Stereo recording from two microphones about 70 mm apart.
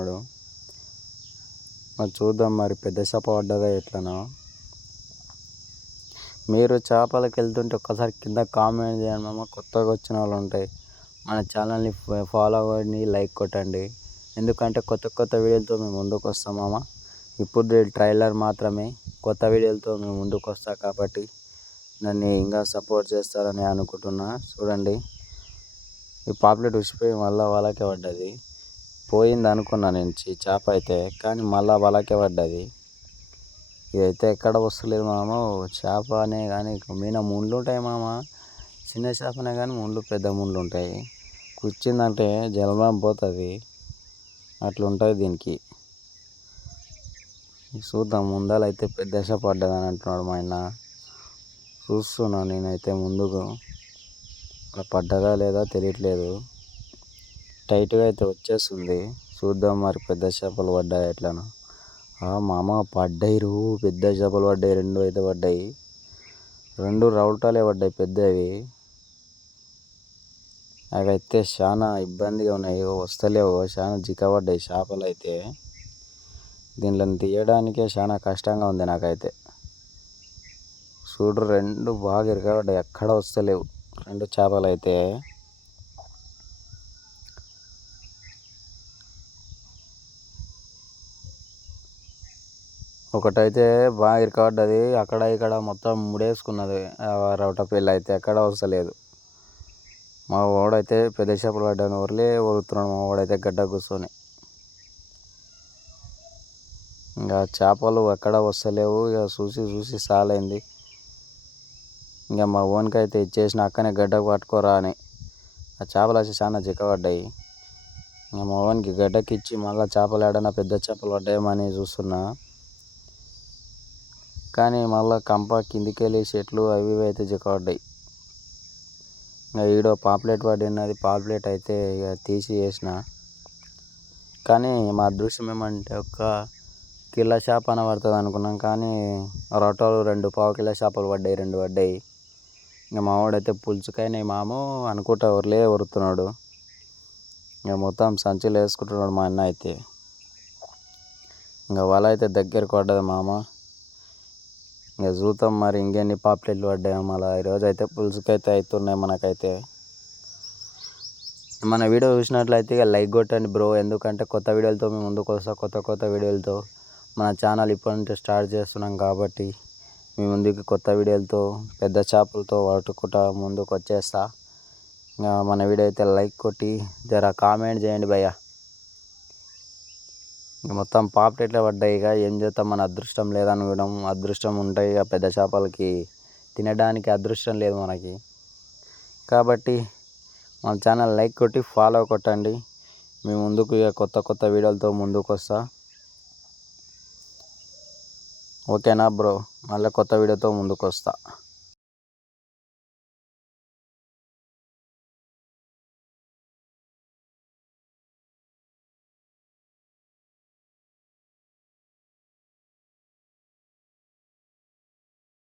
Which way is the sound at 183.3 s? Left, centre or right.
Left.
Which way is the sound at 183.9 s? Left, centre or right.
Centre.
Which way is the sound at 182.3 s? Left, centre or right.
Centre.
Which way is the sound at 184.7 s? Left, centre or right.
Left.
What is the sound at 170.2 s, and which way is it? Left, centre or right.
Speech, centre.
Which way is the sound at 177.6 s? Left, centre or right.
Centre.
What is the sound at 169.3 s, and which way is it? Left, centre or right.
Speech, left.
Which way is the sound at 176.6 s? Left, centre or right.
Left.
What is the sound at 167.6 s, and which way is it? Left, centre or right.
Speech, left.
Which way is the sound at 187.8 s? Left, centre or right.
Left.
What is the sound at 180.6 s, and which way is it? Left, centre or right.
Cricket, centre.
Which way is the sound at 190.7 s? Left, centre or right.
Left.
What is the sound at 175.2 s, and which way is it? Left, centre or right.
Cricket, left.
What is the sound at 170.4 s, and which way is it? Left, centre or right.
Cricket, left.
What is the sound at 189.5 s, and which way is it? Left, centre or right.
Speech, left.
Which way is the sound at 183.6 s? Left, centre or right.
Left.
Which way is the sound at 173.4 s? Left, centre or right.
Left.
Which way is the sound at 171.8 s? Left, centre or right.
Left.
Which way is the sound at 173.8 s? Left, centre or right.
Left.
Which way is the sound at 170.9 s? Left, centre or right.
Left.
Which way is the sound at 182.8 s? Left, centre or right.
Left.